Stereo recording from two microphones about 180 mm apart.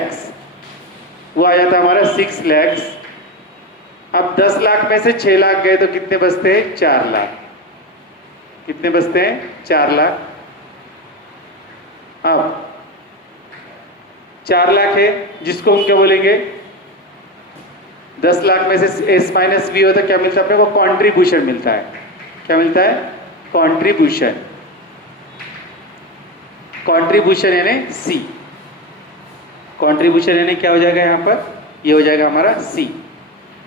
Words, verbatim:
वो आया था हमारा सिक्स लैक्स। अब दस लाख में से छह लाख गए तो कितने बचते हैं? चार लाख। कितने बचते हैं? चार लाख। अब चार लाख है जिसको हम क्या बोलेंगे? दस लाख में से एस माइनस वी होता है, क्या मिलता है अपने को? कॉन्ट्रीब्यूशन मिलता है। क्या मिलता है? कॉन्ट्रीब्यूशन। कॉन्ट्रीब्यूशन यानी सी। कॉन्ट्रीब्यूशन यानी क्या हो जाएगा? यहां पर ये हो जाएगा हमारा सी।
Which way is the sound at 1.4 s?
60° left (ahead or behind).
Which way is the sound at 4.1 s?
60° left (ahead or behind).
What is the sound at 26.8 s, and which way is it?
A man's voice, 55° left (ahead or behind).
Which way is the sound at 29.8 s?
60° left (ahead or behind).